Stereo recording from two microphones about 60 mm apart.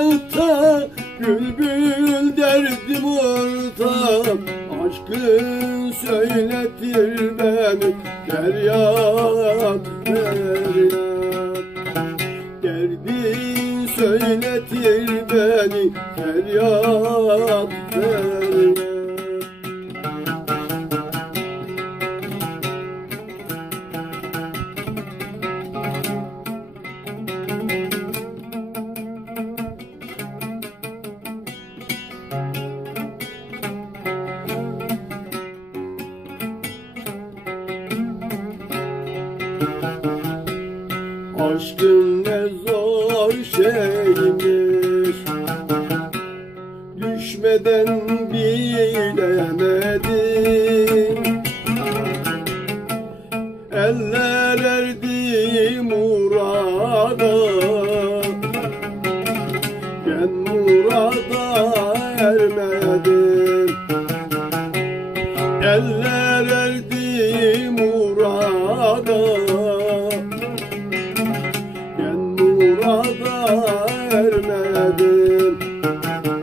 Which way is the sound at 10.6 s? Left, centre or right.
Centre.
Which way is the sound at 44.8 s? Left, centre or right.
Right.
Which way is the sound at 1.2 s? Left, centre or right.
Centre.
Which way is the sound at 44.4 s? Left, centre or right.
Centre.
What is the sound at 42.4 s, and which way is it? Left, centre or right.
Music, right.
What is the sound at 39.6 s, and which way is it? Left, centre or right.
Music, right.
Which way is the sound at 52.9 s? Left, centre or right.
Right.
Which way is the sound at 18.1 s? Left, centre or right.
Right.